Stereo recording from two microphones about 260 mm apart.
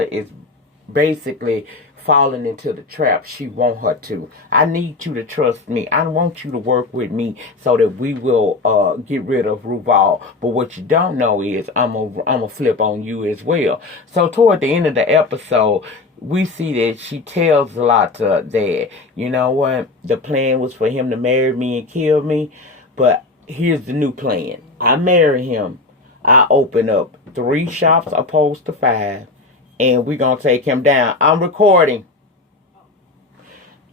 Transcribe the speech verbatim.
is basically falling into the trap she want her to. I need you to trust me. I want you to work with me so that we will uh, get rid of Ruval. But what you don't know is I'm going I'm to flip on you as well. So toward the end of the episode, we see that she tells a lot to Dad. You know what? The plan was for him to marry me and kill me. But here's the new plan. I marry him. I open up three shops opposed to five. And we're going to take him down. I'm recording.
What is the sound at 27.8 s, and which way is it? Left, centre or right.
Speech, right.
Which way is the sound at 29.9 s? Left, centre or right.
Right.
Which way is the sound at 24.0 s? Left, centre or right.
Right.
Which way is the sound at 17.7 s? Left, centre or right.
Right.